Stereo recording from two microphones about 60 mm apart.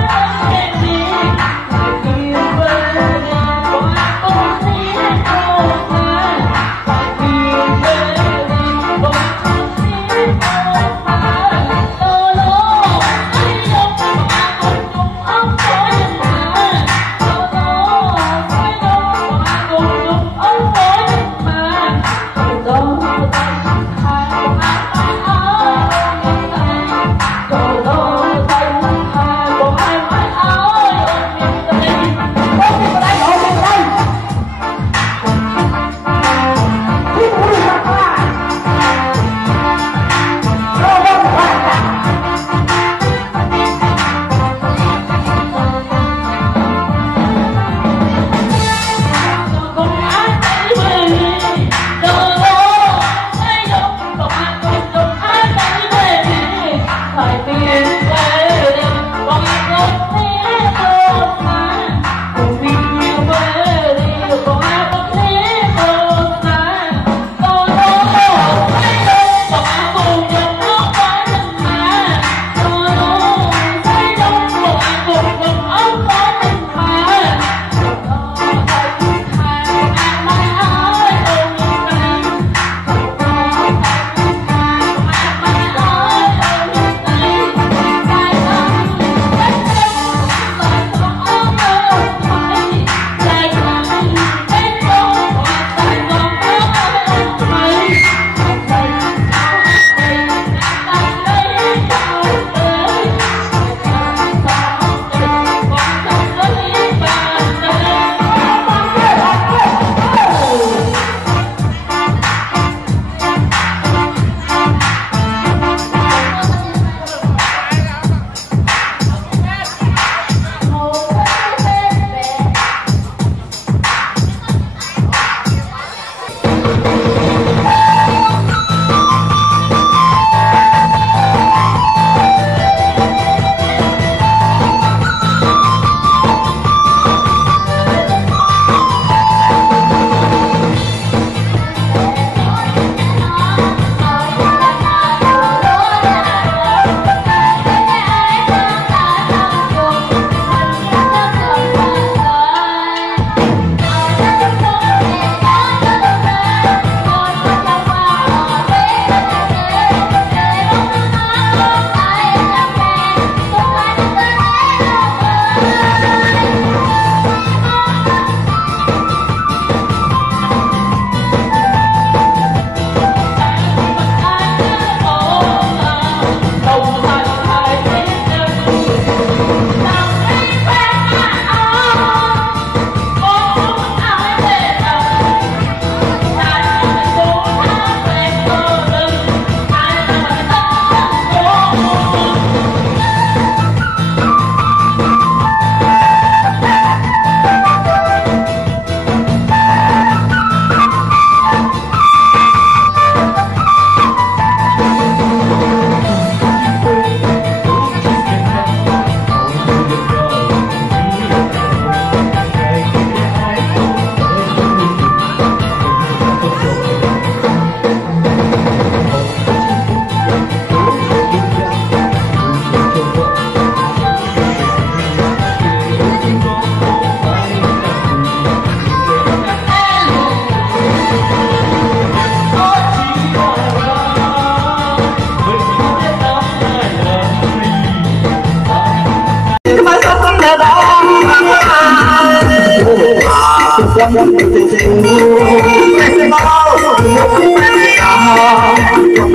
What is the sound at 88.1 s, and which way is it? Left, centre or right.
Music, left.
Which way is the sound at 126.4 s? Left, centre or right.
Centre.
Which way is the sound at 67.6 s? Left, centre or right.
Centre.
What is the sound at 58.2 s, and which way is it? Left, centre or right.
Music, centre.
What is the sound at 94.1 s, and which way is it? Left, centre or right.
Music, left.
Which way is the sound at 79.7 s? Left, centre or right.
Left.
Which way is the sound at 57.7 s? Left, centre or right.
Centre.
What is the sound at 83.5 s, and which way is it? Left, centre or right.
Music, centre.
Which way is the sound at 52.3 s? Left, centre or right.
Left.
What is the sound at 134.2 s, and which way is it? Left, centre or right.
Music, centre.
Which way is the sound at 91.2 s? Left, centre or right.
Centre.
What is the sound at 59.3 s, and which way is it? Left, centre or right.
Music, left.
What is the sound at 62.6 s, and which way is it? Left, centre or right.
Music, centre.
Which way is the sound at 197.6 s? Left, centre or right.
Centre.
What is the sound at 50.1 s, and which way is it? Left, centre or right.
Music, centre.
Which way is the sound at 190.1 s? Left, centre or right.
Left.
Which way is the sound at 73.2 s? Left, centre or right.
Left.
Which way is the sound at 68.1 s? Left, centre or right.
Left.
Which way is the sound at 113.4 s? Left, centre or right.
Centre.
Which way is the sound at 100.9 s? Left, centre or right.
Centre.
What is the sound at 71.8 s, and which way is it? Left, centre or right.
Music, left.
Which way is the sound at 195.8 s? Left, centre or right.
Centre.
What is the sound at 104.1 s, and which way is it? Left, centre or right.
Music, centre.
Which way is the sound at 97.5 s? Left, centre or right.
Centre.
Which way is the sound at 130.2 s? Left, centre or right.
Left.